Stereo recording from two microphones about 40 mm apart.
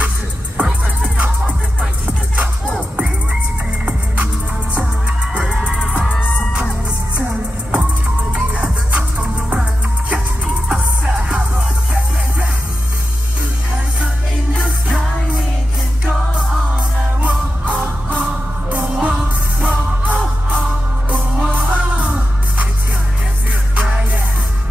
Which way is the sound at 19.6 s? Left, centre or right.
Right.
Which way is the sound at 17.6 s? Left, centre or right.
Right.